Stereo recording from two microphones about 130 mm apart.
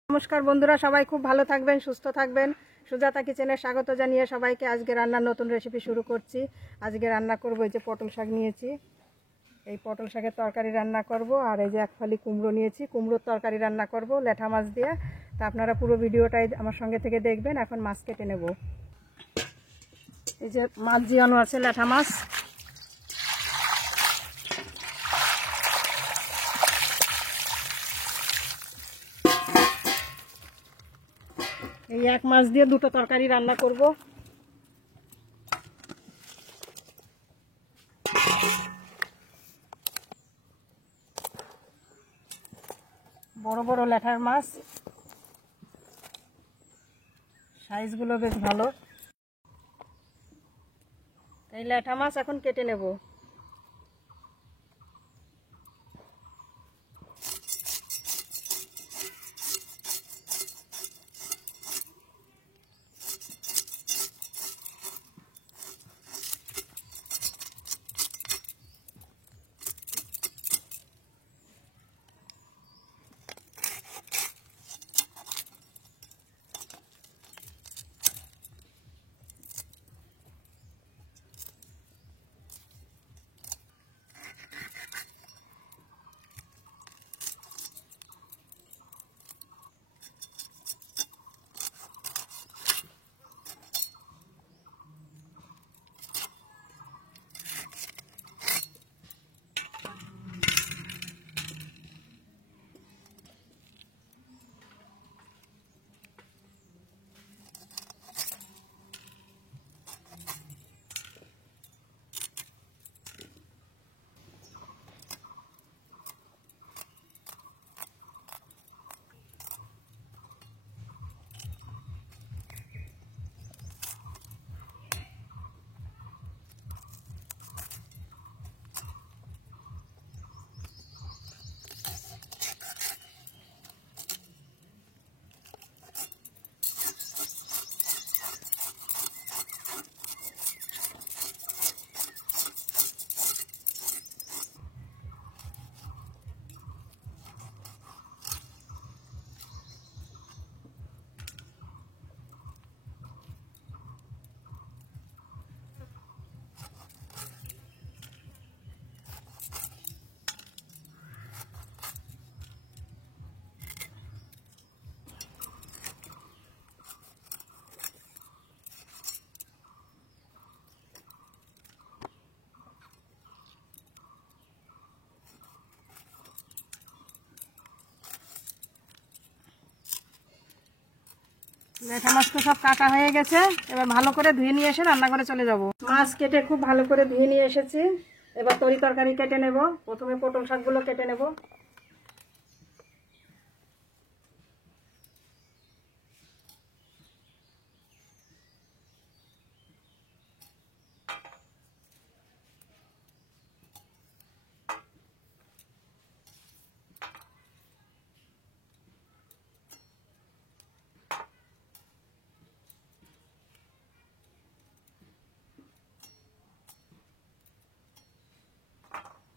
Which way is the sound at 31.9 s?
85° left.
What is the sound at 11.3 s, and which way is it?
Speech, 10° right (ahead or behind).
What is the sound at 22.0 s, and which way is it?
Trickle, 20° right (ahead or behind).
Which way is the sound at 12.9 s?
Centre (ahead or behind).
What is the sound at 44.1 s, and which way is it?
Speech, 15° left (ahead or behind).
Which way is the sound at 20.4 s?
25° left (ahead or behind).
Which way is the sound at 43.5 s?
10° left (ahead or behind).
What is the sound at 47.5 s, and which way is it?
A woman's voice, 15° left (ahead or behind).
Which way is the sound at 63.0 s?
Centre (ahead or behind).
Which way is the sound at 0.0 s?
15° right (ahead or behind).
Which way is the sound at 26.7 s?
10° right (ahead or behind).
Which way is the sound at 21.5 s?
Centre (ahead or behind).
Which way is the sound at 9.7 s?
5° left (ahead or behind).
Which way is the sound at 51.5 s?
5° left (ahead or behind).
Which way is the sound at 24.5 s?
10° right (ahead or behind).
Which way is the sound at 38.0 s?
50° right (ahead or behind).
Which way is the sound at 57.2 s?
Centre (ahead or behind).